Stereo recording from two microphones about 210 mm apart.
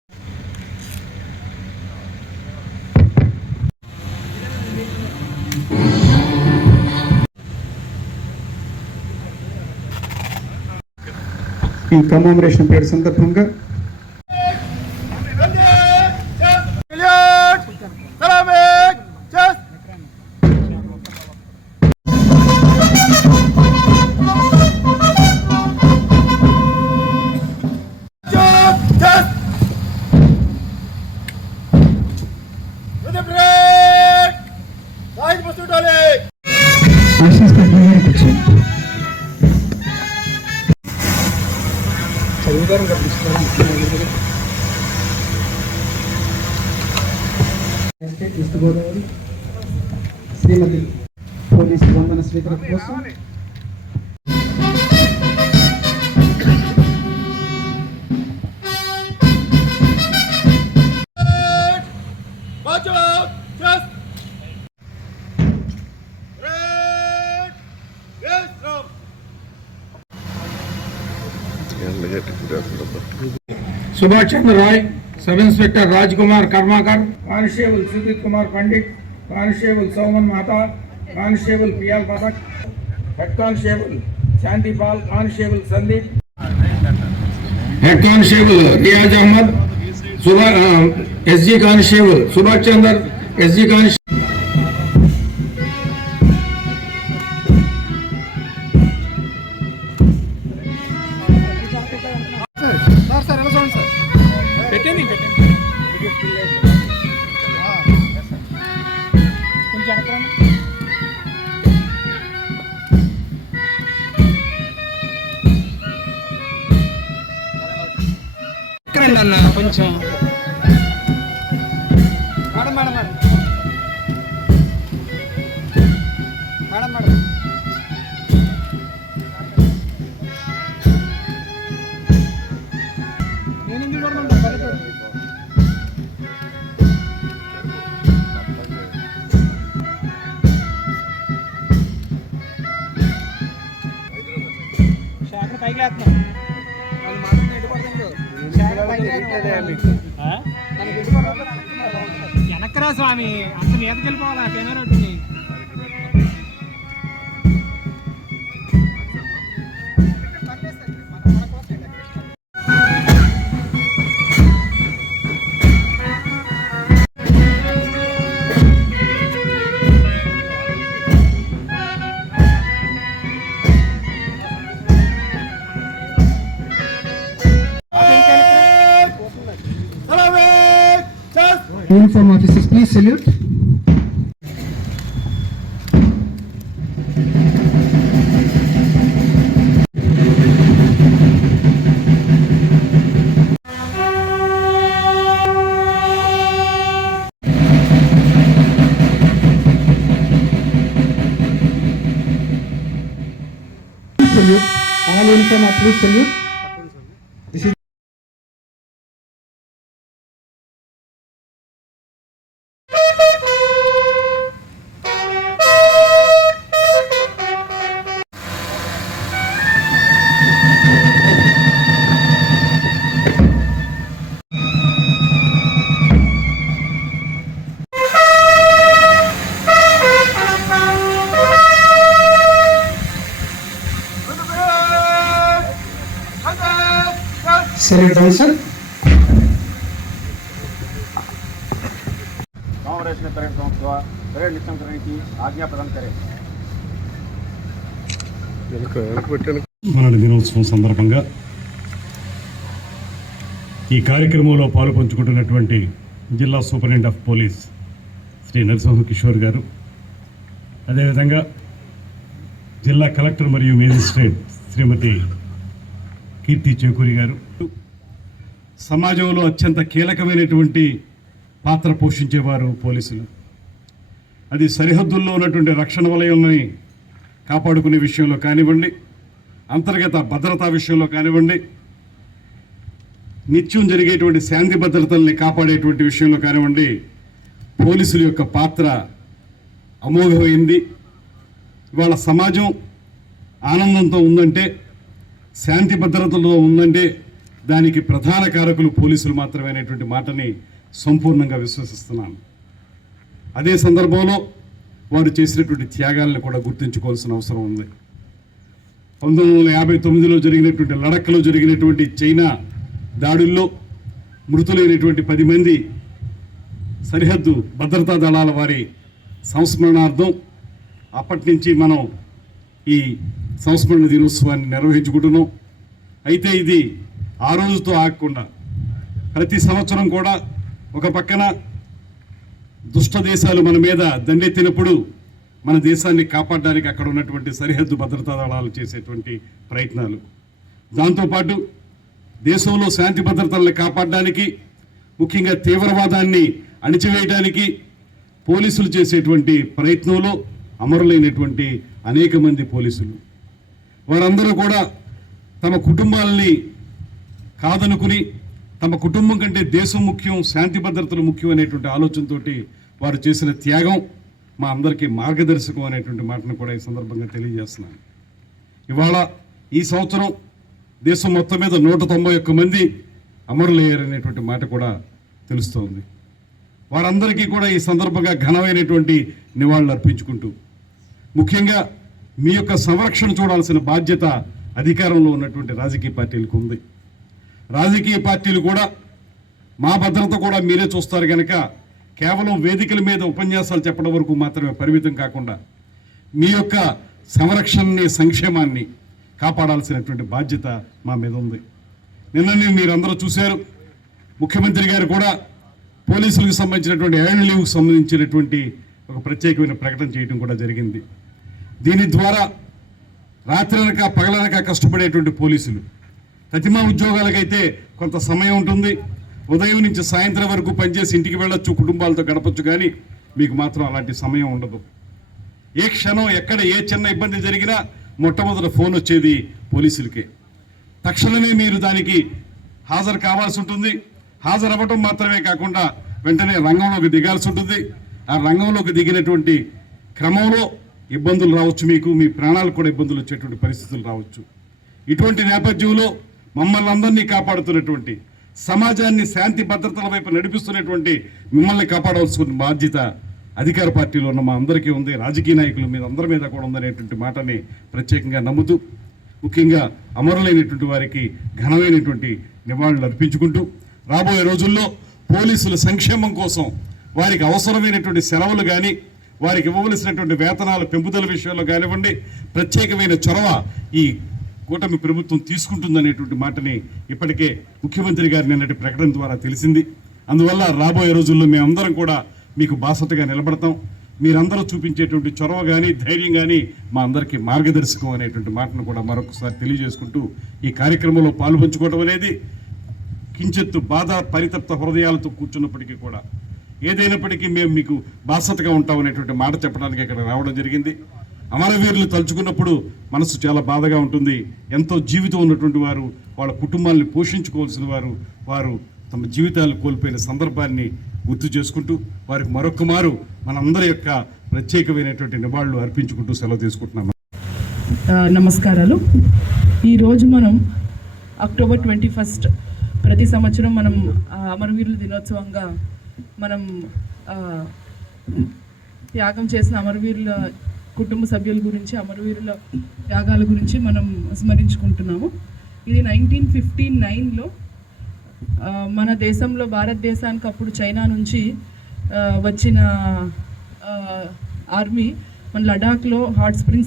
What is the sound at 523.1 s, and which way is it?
A man's voice, 25° right (ahead or behind).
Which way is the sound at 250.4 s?
10° right (ahead or behind).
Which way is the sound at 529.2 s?
30° right (ahead or behind).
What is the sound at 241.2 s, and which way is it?
Mechanisms, 40° left (ahead or behind).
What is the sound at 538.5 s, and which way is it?
A man's voice, 30° right (ahead or behind).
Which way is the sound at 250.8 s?
25° right (ahead or behind).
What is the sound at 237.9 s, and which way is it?
Speech, 40° left (ahead or behind).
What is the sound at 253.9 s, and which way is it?
A man's voice, 25° right (ahead or behind).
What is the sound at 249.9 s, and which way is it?
A man's voice, 25° right (ahead or behind).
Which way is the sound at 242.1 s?
55° left (ahead or behind).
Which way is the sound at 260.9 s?
25° right (ahead or behind).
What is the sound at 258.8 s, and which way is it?
A man's voice, 25° right (ahead or behind).